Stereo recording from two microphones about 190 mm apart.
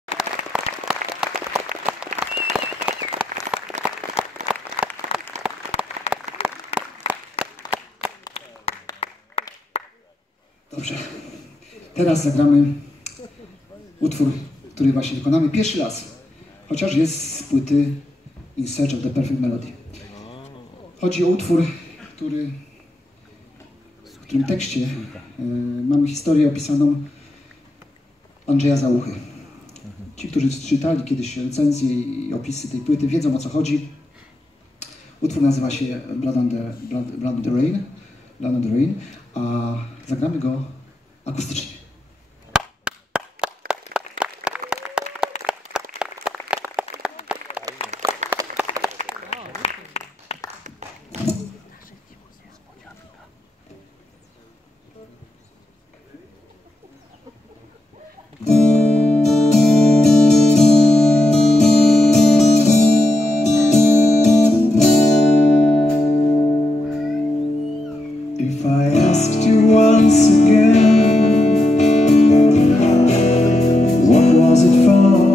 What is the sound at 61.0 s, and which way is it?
Music, 5° left (ahead or behind).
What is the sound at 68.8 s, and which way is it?
Music, 35° left (ahead or behind).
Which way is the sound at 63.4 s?
35° left (ahead or behind).